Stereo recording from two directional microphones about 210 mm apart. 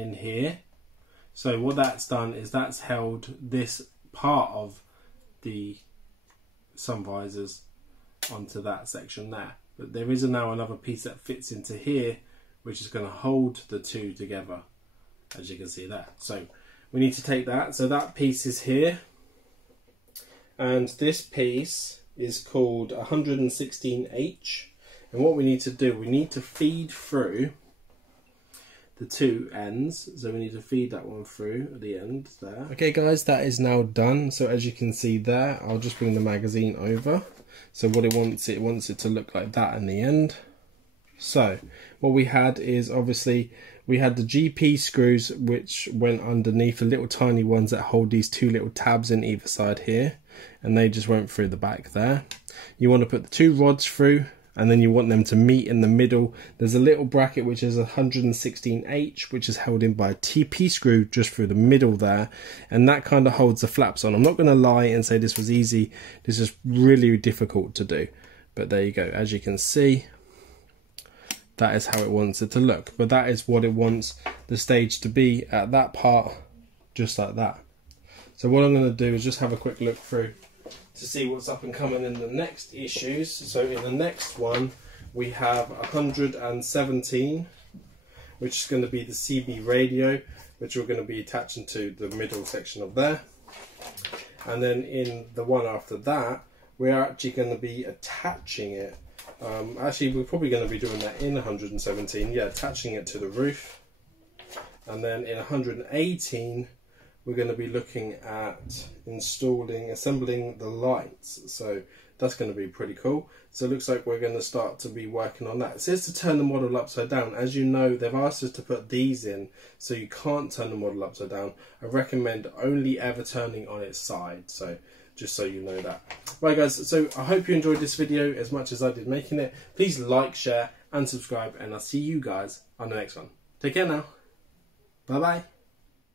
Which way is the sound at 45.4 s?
45° right (ahead or behind).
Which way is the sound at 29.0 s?
10° right (ahead or behind).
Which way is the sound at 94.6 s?
15° right (ahead or behind).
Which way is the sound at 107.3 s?
10° right (ahead or behind).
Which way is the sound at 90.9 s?
15° right (ahead or behind).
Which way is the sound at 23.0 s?
20° right (ahead or behind).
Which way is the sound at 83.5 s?
20° right (ahead or behind).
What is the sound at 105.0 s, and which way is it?
Speech, 15° right (ahead or behind).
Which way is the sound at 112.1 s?
10° right (ahead or behind).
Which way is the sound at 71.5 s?
55° right (ahead or behind).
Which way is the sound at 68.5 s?
50° right (ahead or behind).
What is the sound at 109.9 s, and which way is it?
Speech, 15° right (ahead or behind).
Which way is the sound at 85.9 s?
15° right (ahead or behind).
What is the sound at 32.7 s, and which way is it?
Speech, 50° right (ahead or behind).